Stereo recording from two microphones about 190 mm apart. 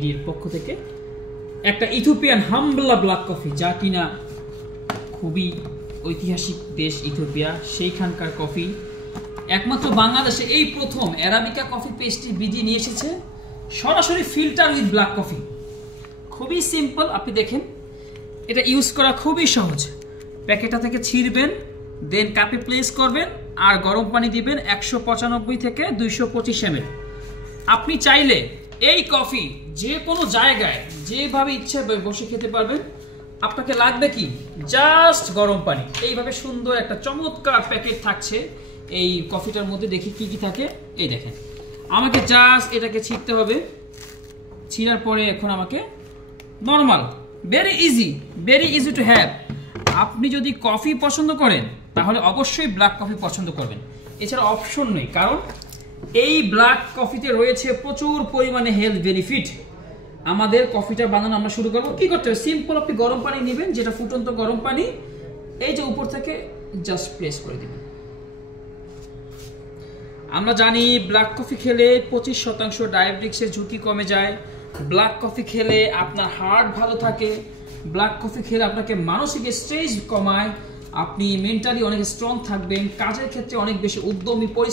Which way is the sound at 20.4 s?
70° left (ahead or behind).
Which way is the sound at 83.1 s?
20° left (ahead or behind).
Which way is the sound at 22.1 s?
70° left (ahead or behind).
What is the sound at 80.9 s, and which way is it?
A woman's voice, 20° left (ahead or behind).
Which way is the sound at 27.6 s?
90° left.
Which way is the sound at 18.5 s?
45° left (ahead or behind).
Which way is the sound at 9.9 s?
20° left (ahead or behind).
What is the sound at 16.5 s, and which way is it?
Speech, 15° left (ahead or behind).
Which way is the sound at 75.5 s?
50° left (ahead or behind).